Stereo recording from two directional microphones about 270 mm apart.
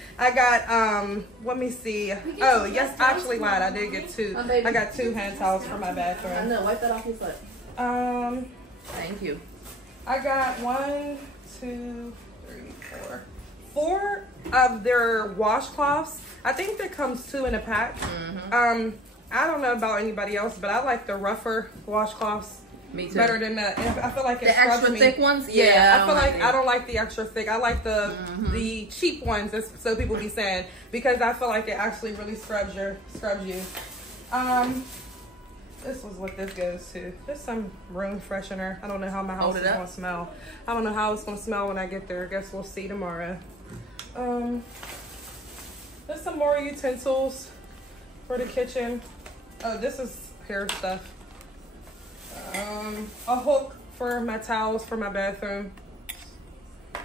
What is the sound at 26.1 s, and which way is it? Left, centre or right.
Speech, centre.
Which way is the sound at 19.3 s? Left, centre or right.
Centre.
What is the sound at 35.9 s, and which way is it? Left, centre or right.
Speech, centre.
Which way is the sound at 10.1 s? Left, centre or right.
Centre.